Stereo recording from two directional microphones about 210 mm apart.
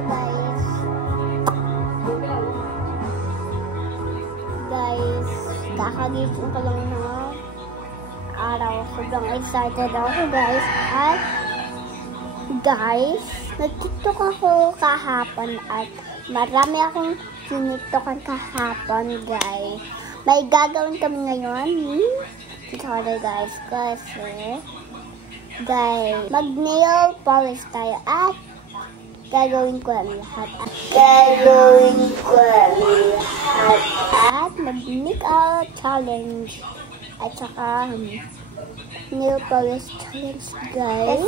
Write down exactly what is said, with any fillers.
Guys, kakagising ko lang na araw. Sobrang excited ako, guys. At guys, nag-tiktok ako kahapon at marami akong tiniktokan kahapon, guys. May gagawin kami ngayon ni Tita, guys. Kasi, guys, mag-nail polish tayo at gagawin ko ang lahat. At gagawin ko ang lahat. At mag-make-out challenge. At saka, nail polish challenge, guys.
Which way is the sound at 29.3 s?
20° right (ahead or behind).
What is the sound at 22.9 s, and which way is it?
Speech, 20° right (ahead or behind).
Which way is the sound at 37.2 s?
15° right (ahead or behind).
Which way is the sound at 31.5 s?
20° right (ahead or behind).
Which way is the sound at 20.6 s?
20° right (ahead or behind).